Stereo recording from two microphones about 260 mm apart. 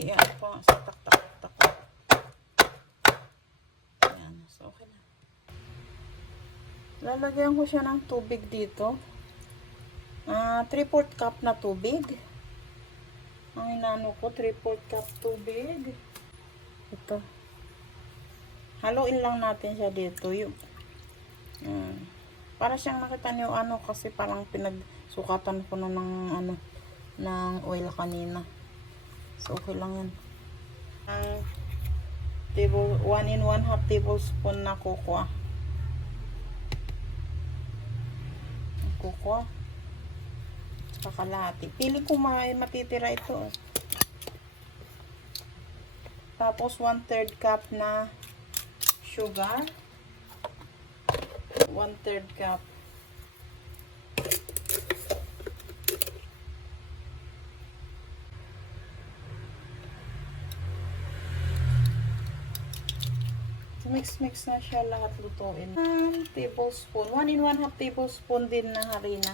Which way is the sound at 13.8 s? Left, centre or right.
Left.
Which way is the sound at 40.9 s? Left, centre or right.
Left.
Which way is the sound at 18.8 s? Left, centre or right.
Left.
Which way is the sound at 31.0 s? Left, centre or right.
Left.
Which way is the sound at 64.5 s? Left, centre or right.
Left.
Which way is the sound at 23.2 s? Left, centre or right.
Centre.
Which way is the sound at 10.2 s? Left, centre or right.
Left.